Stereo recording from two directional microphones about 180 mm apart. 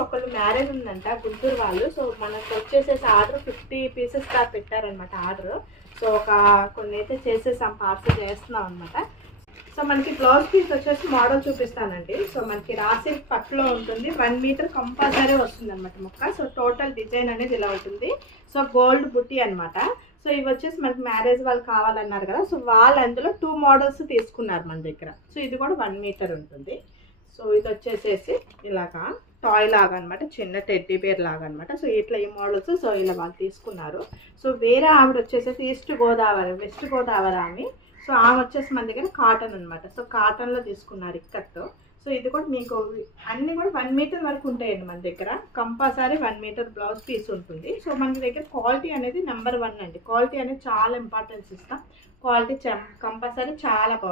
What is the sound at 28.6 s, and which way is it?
Speech, 40° left (ahead or behind).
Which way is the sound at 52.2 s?
30° left (ahead or behind).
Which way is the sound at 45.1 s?
35° left (ahead or behind).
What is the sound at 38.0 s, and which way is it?
Speech, 30° left (ahead or behind).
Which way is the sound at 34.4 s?
25° left (ahead or behind).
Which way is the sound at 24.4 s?
45° left (ahead or behind).